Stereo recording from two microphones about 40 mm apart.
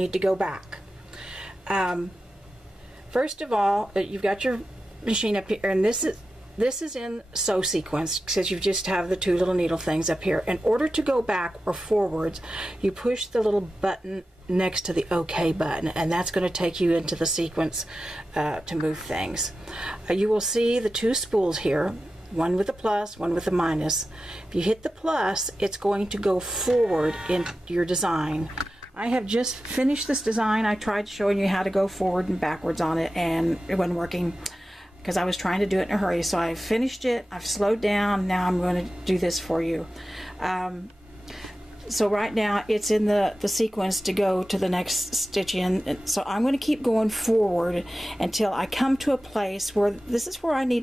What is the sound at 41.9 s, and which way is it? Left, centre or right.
Speech, centre.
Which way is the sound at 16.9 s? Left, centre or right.
Centre.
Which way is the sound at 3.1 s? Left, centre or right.
Right.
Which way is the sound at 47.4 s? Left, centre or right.
Centre.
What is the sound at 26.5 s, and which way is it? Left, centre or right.
Speech, centre.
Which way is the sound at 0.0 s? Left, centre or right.
Centre.